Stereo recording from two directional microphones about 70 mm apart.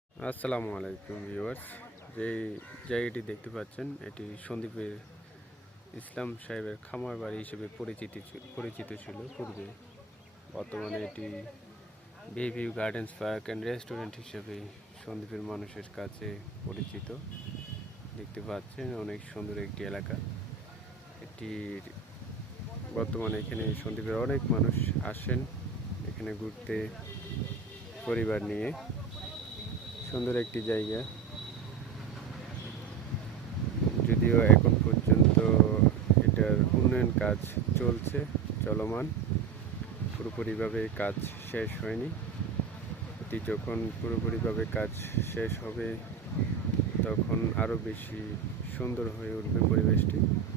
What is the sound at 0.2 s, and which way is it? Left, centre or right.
Speech, centre.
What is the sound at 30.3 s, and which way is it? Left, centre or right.
Speech, left.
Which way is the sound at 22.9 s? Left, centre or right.
Centre.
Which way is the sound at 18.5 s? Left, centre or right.
Centre.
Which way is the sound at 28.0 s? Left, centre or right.
Centre.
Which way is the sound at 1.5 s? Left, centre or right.
Left.